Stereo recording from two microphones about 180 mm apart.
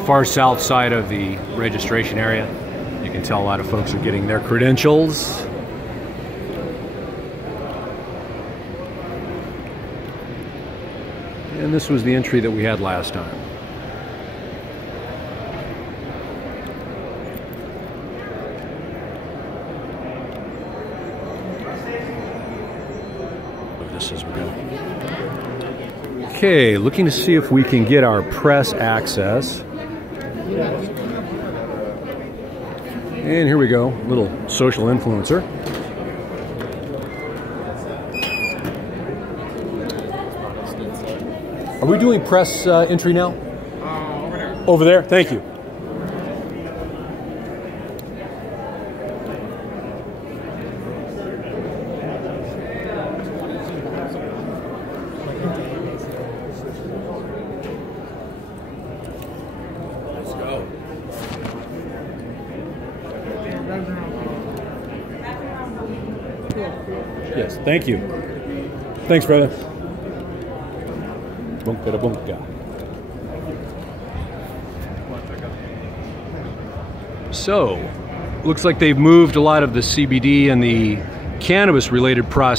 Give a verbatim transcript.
Far south side of the registration area, you can tell a lot of folks are getting their credentials. And this was the entry that we had last time. This is we're going. Okay, looking to see if we can get our press access. And here we go, little social influencer. Are we doing press uh, entry now? Uh, over there. Over there? Thank you. Let's go. Yes, thank you. Thanks, brother. Bunka da bunka. So, looks like they've moved a lot of the C B D and the cannabis-related process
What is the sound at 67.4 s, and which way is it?
Speech, 55° right (ahead or behind).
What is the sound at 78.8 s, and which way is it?
Speech, 5° left (ahead or behind).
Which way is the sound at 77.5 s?
5° left (ahead or behind).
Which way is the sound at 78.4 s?
15° right (ahead or behind).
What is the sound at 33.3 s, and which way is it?
Speech, 20° left (ahead or behind).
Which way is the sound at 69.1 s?
55° right (ahead or behind).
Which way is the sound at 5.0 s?
10° right (ahead or behind).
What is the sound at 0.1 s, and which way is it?
Speech, 5° left (ahead or behind).